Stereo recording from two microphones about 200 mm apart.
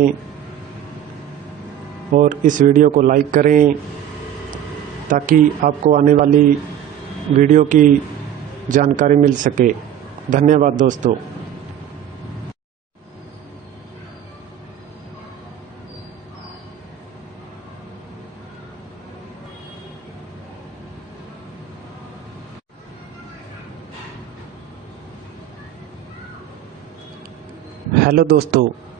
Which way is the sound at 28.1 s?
55° right (ahead or behind).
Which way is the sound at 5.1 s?
45° right (ahead or behind).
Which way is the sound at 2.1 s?
40° right (ahead or behind).